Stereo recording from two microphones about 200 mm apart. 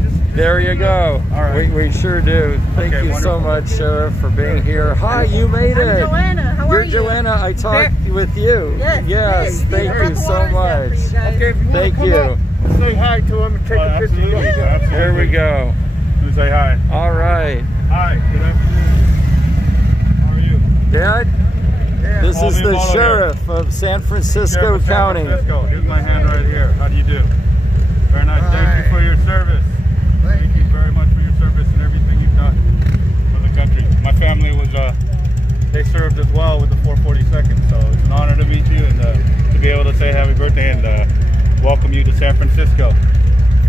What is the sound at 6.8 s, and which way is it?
Speech, 20° left (ahead or behind).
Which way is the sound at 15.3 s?
5° left (ahead or behind).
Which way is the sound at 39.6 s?
40° left (ahead or behind).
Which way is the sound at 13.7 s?
40° right (ahead or behind).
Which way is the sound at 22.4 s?
35° left (ahead or behind).